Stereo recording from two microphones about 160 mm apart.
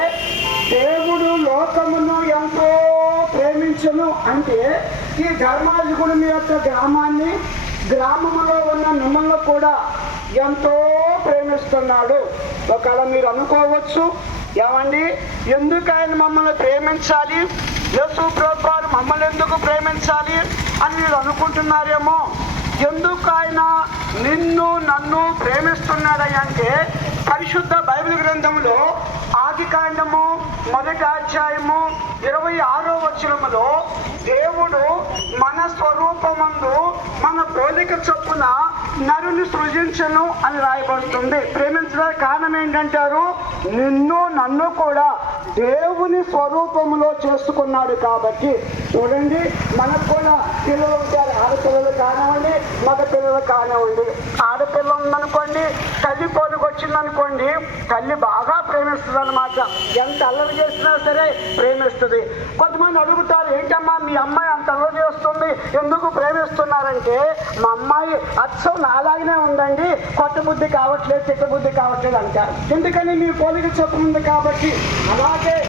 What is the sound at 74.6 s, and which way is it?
Speech, 75° right (ahead or behind).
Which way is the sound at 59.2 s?
15° left (ahead or behind).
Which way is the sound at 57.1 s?
10° right (ahead or behind).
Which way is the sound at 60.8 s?
40° left (ahead or behind).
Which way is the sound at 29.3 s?
30° right (ahead or behind).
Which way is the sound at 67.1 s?
20° right (ahead or behind).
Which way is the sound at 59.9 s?
55° left (ahead or behind).